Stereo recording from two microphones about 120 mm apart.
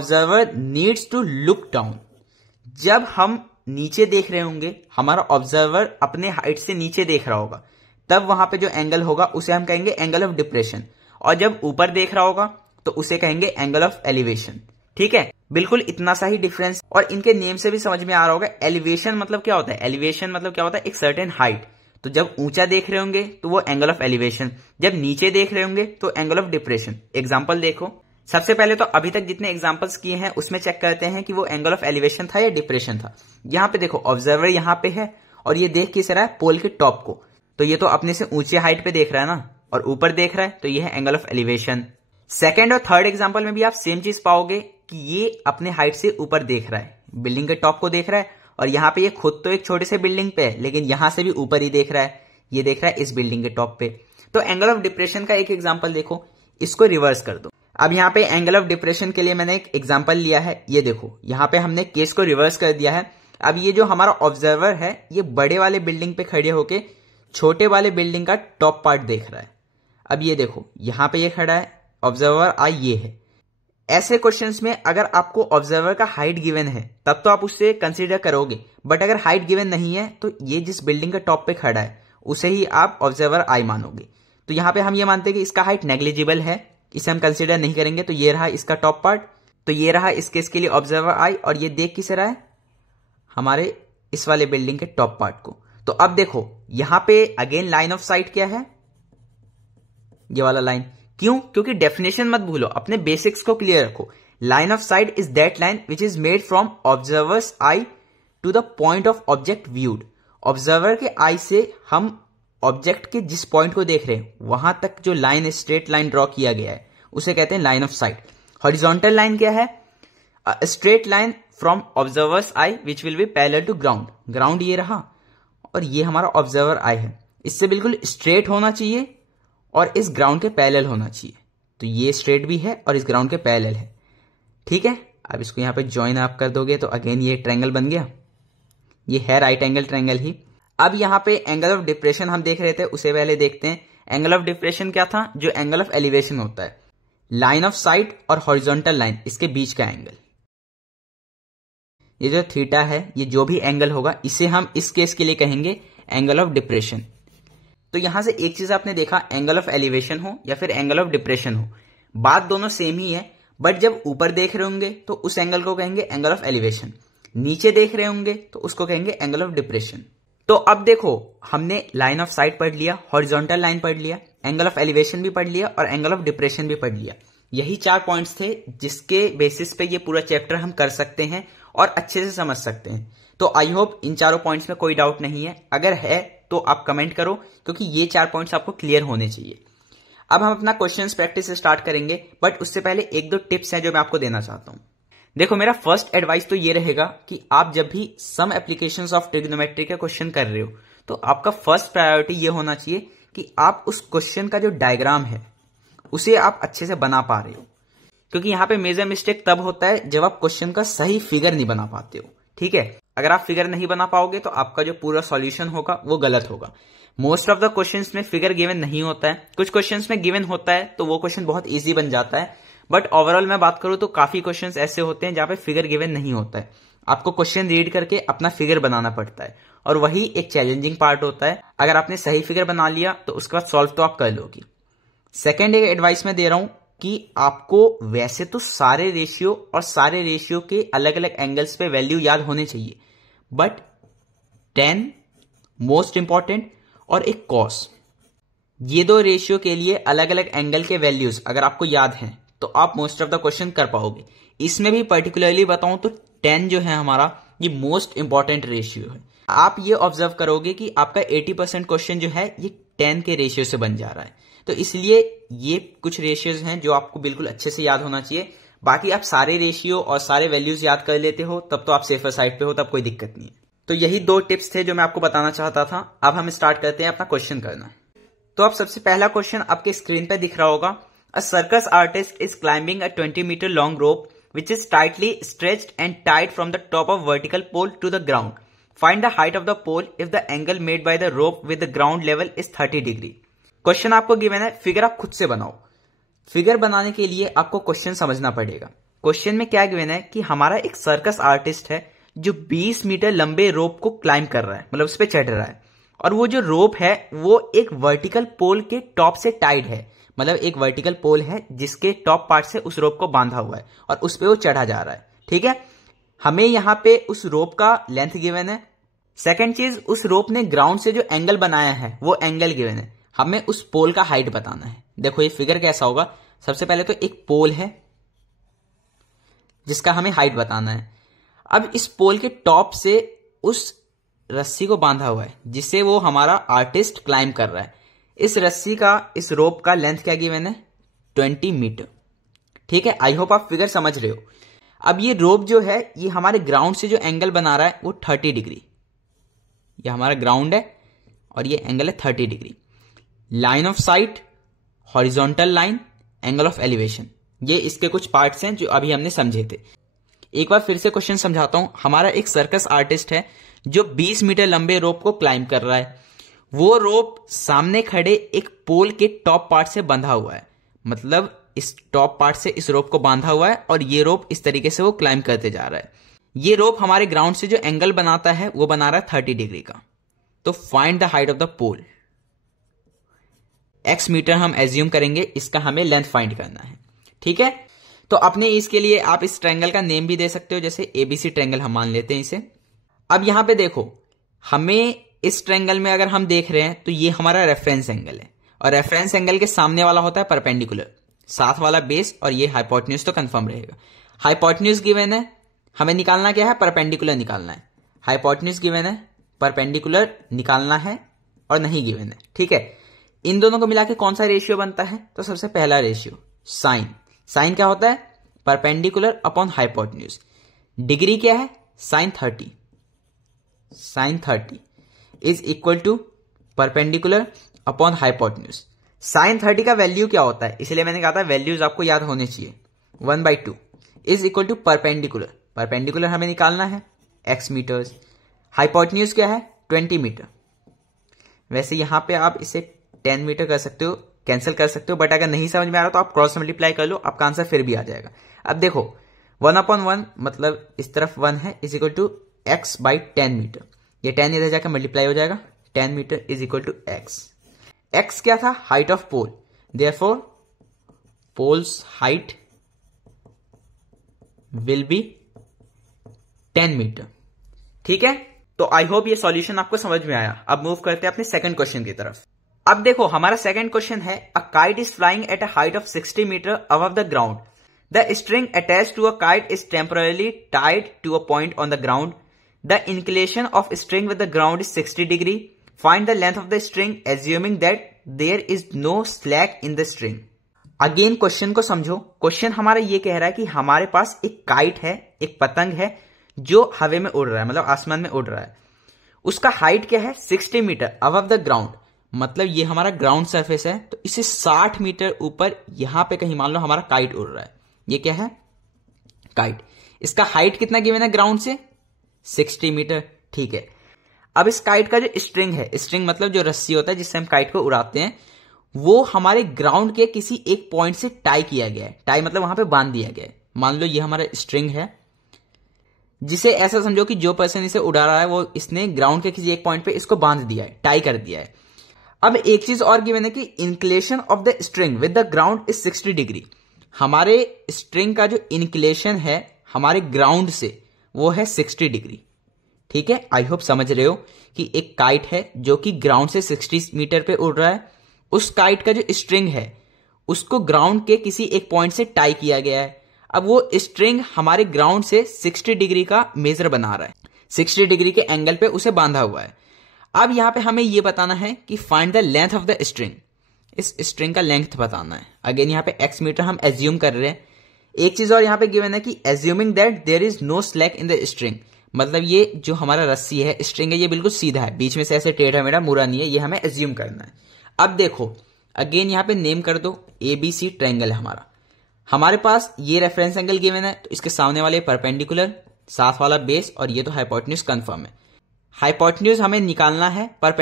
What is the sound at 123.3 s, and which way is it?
Speech, 25° right (ahead or behind).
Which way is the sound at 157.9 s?
30° right (ahead or behind).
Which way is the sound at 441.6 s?
25° right (ahead or behind).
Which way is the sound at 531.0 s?
45° right (ahead or behind).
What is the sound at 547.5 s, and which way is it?
Speech, 40° right (ahead or behind).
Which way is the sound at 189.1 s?
30° right (ahead or behind).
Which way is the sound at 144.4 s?
15° right (ahead or behind).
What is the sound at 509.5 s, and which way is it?
A woman's voice, 55° right (ahead or behind).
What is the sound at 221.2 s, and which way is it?
Speech, 25° right (ahead or behind).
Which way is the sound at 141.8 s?
30° right (ahead or behind).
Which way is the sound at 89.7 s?
20° right (ahead or behind).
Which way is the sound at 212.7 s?
25° right (ahead or behind).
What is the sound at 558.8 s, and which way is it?
Speech, 60° right (ahead or behind).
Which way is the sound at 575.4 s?
40° right (ahead or behind).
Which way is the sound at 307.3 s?
Centre (ahead or behind).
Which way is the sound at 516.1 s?
55° right (ahead or behind).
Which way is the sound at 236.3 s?
40° right (ahead or behind).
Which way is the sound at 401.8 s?
80° right.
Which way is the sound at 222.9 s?
20° right (ahead or behind).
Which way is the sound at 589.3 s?
45° right (ahead or behind).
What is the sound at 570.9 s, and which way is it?
Speech, 55° right (ahead or behind).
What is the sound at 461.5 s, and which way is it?
Speech, 50° right (ahead or behind).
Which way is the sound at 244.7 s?
50° right (ahead or behind).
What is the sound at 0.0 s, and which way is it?
Speech, 30° right (ahead or behind).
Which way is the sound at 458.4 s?
30° right (ahead or behind).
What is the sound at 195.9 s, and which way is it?
Speech, 25° right (ahead or behind).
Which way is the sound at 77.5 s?
15° right (ahead or behind).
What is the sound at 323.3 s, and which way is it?
Speech, 40° right (ahead or behind).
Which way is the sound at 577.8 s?
40° right (ahead or behind).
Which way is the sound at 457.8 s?
30° right (ahead or behind).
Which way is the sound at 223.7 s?
Centre (ahead or behind).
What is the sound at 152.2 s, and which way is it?
Speech, 35° right (ahead or behind).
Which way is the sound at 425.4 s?
35° right (ahead or behind).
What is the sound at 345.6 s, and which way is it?
Speech, 30° right (ahead or behind).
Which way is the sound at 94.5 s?
30° right (ahead or behind).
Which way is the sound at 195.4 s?
15° right (ahead or behind).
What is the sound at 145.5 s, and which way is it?
Speech, 30° right (ahead or behind).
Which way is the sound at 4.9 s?
40° right (ahead or behind).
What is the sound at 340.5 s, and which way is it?
Speech, 50° right (ahead or behind).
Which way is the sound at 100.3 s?
30° right (ahead or behind).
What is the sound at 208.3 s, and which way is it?
Speech, 15° right (ahead or behind).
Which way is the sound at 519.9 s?
45° right (ahead or behind).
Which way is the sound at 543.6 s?
45° right (ahead or behind).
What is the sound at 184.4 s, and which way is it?
Speech, 20° right (ahead or behind).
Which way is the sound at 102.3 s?
Centre (ahead or behind).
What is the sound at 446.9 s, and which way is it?
Speech, centre (ahead or behind).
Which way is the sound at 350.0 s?
60° right (ahead or behind).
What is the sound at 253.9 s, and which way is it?
Speech, 60° right (ahead or behind).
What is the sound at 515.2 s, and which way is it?
Speech, 15° right (ahead or behind).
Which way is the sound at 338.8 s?
25° right (ahead or behind).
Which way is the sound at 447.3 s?
30° right (ahead or behind).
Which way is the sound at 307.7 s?
20° right (ahead or behind).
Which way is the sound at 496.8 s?
25° right (ahead or behind).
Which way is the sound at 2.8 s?
25° right (ahead or behind).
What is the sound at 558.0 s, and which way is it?
Speech, 35° right (ahead or behind).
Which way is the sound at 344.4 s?
65° right (ahead or behind).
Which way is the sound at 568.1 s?
35° right (ahead or behind).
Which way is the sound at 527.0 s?
60° right (ahead or behind).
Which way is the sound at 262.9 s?
50° right (ahead or behind).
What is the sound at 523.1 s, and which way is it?
Speech, 45° right (ahead or behind).